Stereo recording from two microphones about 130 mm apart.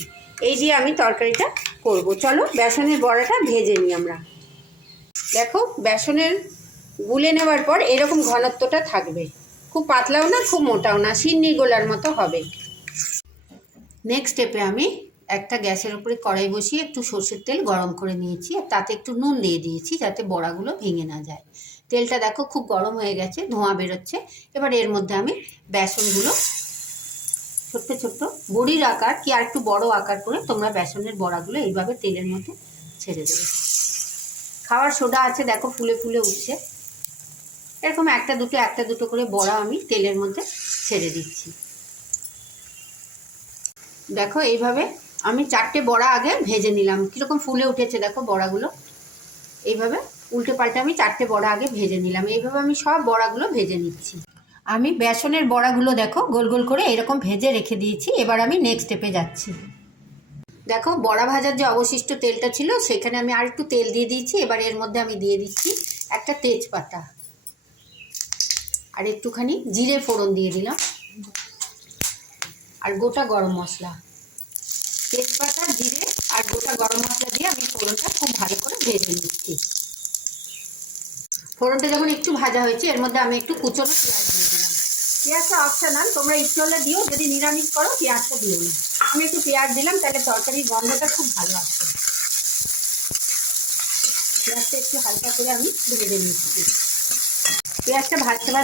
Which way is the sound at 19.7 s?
25° right (ahead or behind).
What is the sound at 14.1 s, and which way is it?
Speech, 20° right (ahead or behind).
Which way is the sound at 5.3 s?
10° right (ahead or behind).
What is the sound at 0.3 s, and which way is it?
Speech, 10° right (ahead or behind).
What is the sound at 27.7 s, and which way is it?
Speech, 20° right (ahead or behind).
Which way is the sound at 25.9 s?
Centre (ahead or behind).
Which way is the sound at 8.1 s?
Centre (ahead or behind).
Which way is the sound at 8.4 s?
10° right (ahead or behind).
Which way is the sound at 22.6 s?
35° right (ahead or behind).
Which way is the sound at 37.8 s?
20° right (ahead or behind).